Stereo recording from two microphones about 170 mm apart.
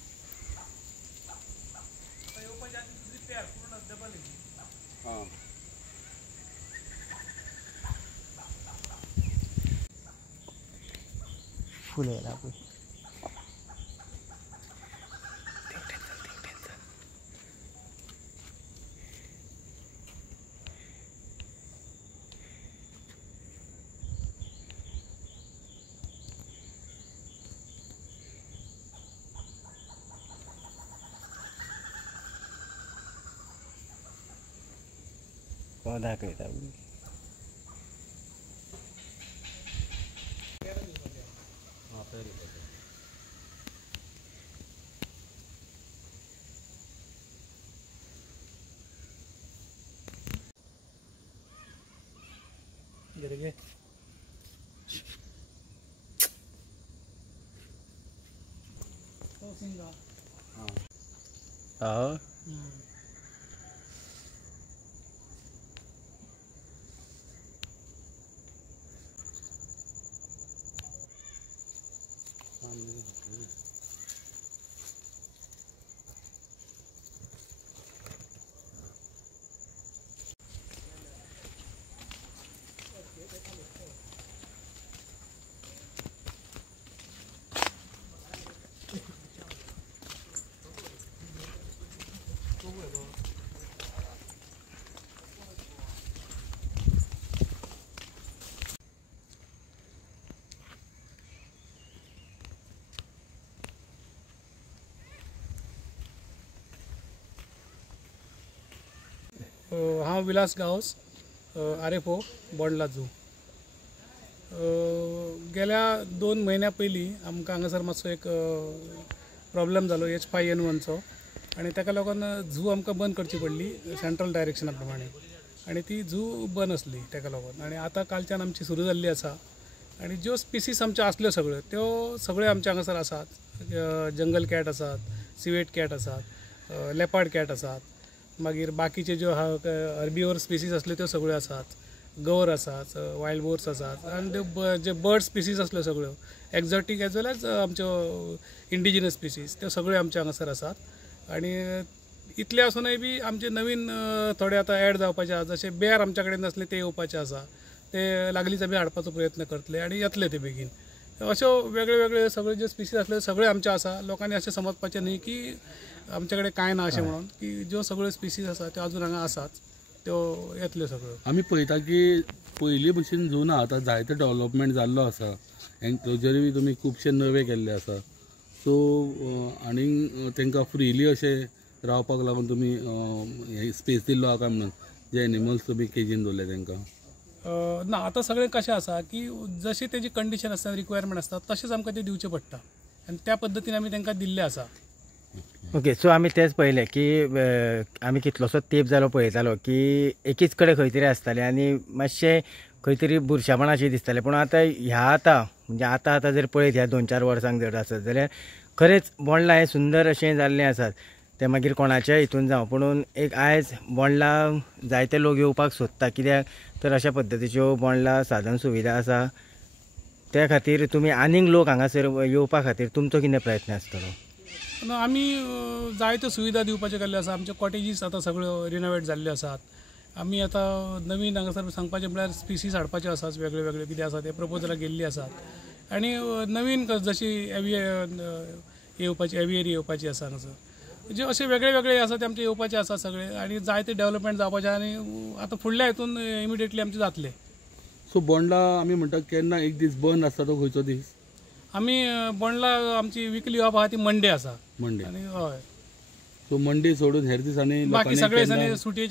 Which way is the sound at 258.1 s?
Centre (ahead or behind).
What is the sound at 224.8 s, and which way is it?
Speech, centre (ahead or behind).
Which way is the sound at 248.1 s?
70° left (ahead or behind).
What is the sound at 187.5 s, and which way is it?
Speech, 5° left (ahead or behind).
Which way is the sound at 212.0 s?
5° right (ahead or behind).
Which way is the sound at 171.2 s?
75° left (ahead or behind).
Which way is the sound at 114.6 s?
5° left (ahead or behind).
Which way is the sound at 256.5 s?
75° left (ahead or behind).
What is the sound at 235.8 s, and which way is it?
Speech, centre (ahead or behind).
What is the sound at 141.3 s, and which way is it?
Speech, 5° left (ahead or behind).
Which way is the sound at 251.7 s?
Centre (ahead or behind).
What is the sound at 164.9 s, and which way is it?
Speech, 10° left (ahead or behind).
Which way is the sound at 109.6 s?
10° left (ahead or behind).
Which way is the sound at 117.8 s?
10° left (ahead or behind).